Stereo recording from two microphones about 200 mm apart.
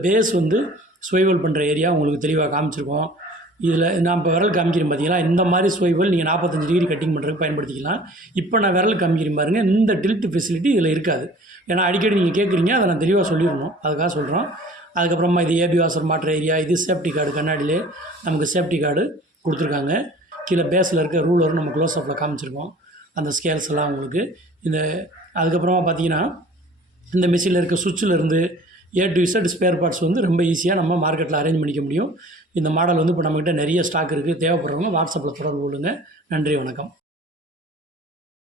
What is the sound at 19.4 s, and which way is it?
A man's voice, 40° right (ahead or behind).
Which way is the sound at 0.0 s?
40° right (ahead or behind).